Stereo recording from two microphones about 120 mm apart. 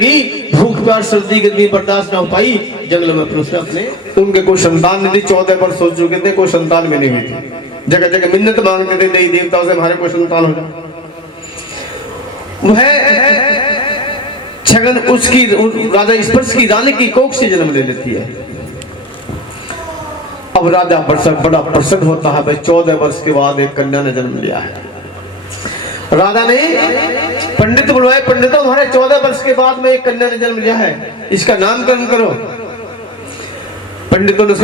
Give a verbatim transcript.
भूख प्यास सर्दी गर्मी बर्दाश्त ना हो पाई, जंगल में फिर उसने अपने उनके कोई संतान नहीं थी, चौदह वर्ष हो चुके थे, कोई संतान भी नहीं हुई थी। जगह जगह मिन्नत मांगते थे देवी देवताओं से हमारे कोई संतान हो जाए। वह छगन उसकी राजा स्पर्श की रानी की कोख से जन्म ले लेती है। अब राजा बड़ा प्रसन्न होता है, भाई चौदह वर्ष के बाद एक कन्या ने जन्म लिया है। राजा ने पंडित बुलवाए, पंडित हमारे चौदह वर्ष के बाद में एक कन्या ने जन्म लिया है, इसका नामकरण करो। पंडितों ने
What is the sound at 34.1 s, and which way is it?
A man's voice, 50° left (ahead or behind).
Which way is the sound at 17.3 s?
45° left (ahead or behind).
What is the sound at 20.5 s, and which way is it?
A man's voice, 50° left (ahead or behind).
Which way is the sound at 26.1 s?
40° left (ahead or behind).